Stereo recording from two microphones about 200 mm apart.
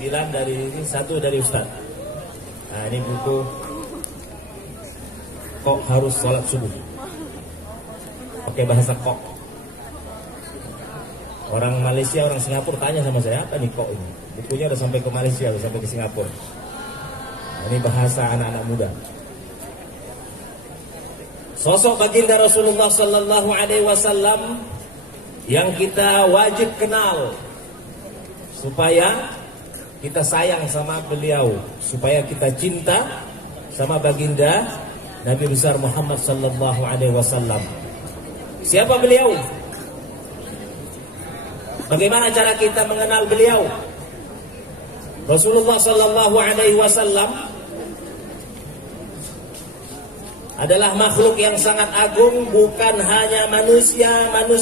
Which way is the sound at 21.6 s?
45° left (ahead or behind).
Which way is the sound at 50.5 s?
45° left (ahead or behind).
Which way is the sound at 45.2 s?
45° left (ahead or behind).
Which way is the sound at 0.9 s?
45° left (ahead or behind).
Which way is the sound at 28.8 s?
45° left (ahead or behind).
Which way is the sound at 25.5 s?
45° left (ahead or behind).